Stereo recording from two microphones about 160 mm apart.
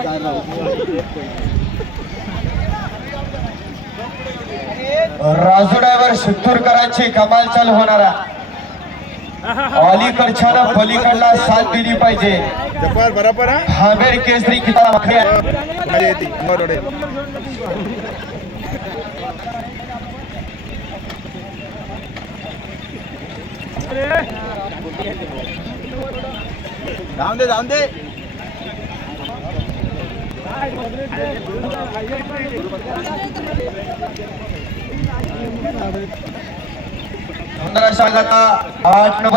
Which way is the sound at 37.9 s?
40° right (ahead or behind).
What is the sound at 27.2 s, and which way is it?
A man's voice, 10° left (ahead or behind).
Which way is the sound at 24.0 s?
10° right (ahead or behind).